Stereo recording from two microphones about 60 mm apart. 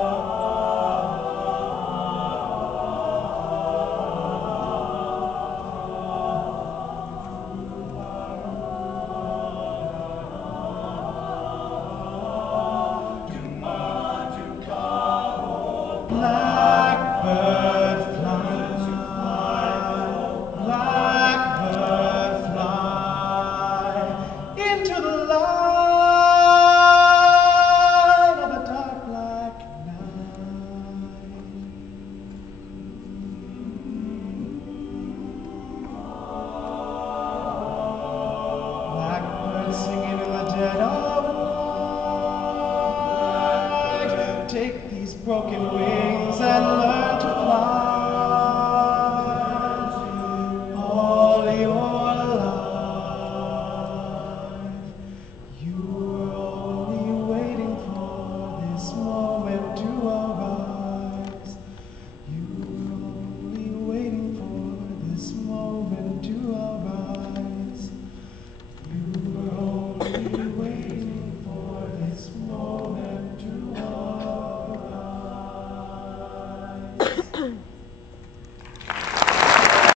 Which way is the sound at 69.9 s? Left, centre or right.
Left.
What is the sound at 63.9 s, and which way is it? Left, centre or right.
Music, centre.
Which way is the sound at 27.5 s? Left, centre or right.
Centre.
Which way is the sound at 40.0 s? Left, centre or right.
Centre.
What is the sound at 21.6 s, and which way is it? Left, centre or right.
Chant, centre.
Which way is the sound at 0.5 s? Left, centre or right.
Centre.